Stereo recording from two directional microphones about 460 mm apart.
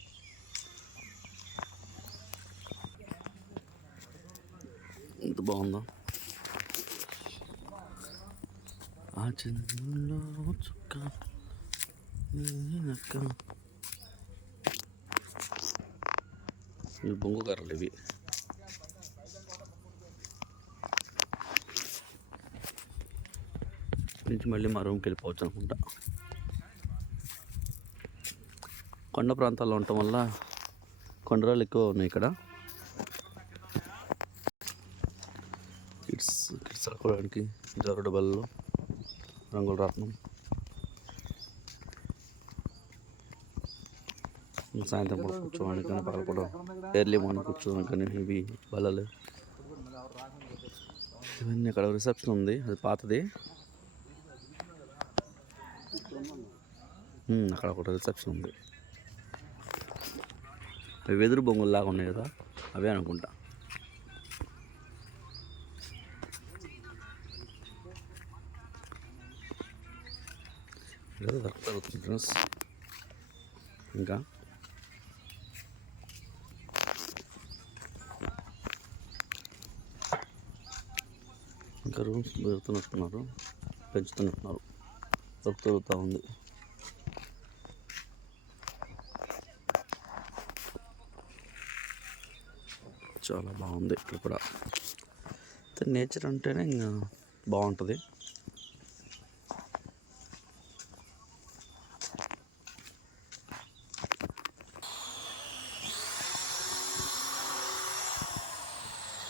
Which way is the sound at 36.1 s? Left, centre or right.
Centre.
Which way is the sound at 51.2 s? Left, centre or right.
Centre.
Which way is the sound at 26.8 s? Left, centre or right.
Left.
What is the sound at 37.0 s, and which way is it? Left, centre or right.
Speech, centre.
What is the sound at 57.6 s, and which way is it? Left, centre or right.
Speech, centre.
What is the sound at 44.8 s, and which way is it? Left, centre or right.
Speech, centre.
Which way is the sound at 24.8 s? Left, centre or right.
Centre.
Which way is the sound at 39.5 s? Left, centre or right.
Centre.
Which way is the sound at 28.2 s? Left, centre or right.
Left.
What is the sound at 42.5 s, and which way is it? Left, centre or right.
Horse, centre.